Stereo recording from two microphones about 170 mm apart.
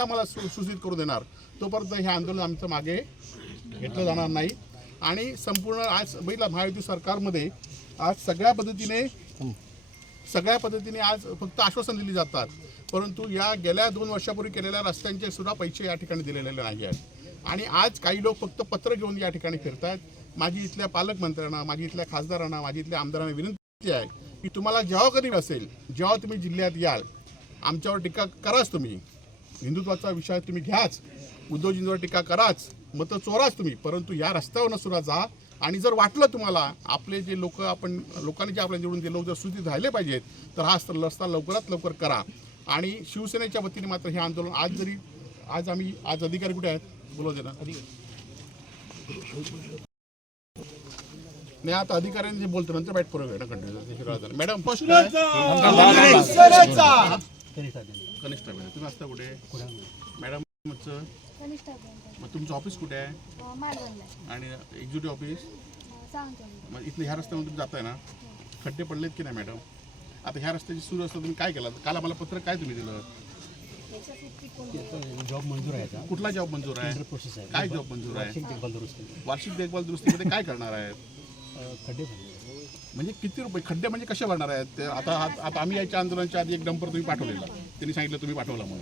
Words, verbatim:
आम्हाला सु सूचित करू देणार तोपर्यंत हे आंदोलन आमचं मागे घेतलं जाणार नाही। आणि संपूर्ण आज बघितला महायुती सरकारमध्ये आज सगळ्या पद्धतीने सगळ्या पद्धतीने आज फक्त आश्वासन दिली जातात, परंतु या गेल्या दोन वर्षापूर्वी केलेल्या रस्त्यांचे सुद्धा पैसे या ठिकाणी दिलेले नाही आहेत। आणि आज काही लोक फक्त पत्र घेऊन या ठिकाणी फिरत आहेत। माझी इथल्या पालकमंत्र्यांना, माझी इथल्या खासदारांना, माझी इथल्या आमदारांना विनंती आहे की तुम्हाला जेव्हा कधी असेल, जेव्हा तुम्ही जिल्ह्यात याल, आमच्यावर टीका कराच, तुम्ही हिंदुत्वाचा विषय तुम्ही घ्याच, उद्धवजींवर टीका कराच, मतं चोराच तुम्ही, परंतु या रस्त्यावरनं सुद्धा जा। आणि जर वाटलं तुम्हाला आपले जे लोक आपण लोकांनी जे आपल्याला निवडून दिले लोक जर सूचित राहिले पाहिजेत तर हा रस्ता लवकरात लवकर करा। आणि शिवसेनेच्या वतीने मात्र हे आंदोलन आज जरी आज आम्ही आज अधिकारी कुठे आहेत बोलवते ना नाही, आता अधिकाऱ्यांनी जे बोलतो नंतर बॅट पुरवू कंटिन्यू मॅडम फर्स्ट कनिष्ठ तुम्ही असता कुठे मॅडम? मग तुमचं ऑफिस कुठे आहे आणि एक्झिक्युटिव्ह ऑफिस मग इथलं ह्या रस्त्यावर तुम्ही जाताय ना, खड्डे पडलेत की नाही मॅडम? आता ह्या रस्त्याची सुरू असतं तुम्ही काय केलं? काल आम्हाला पत्र काय तुम्ही दिलं? जॉब मंजूर आहे। कुठला जॉब मंजूर आहे? प्रोसेस आहे। काय जॉब मंजूर आहे? वार्षिक देखभाल दुरुस्तीमध्ये काय करणार आहेत? खड्डे म्हणजे किती रुपये खड्डे म्हणजे कसे भरणार आहेत? आता आता आम्ही याच्या आंदोलनाच्या आधी एक डंपर तुम्ही पाठवलेला, त्यांनी सांगितलं तुम्ही पाठवला म्हणून,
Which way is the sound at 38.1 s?
35° left (ahead or behind).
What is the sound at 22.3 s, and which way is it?
A man's voice, 50° left (ahead or behind).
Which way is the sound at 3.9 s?
50° left (ahead or behind).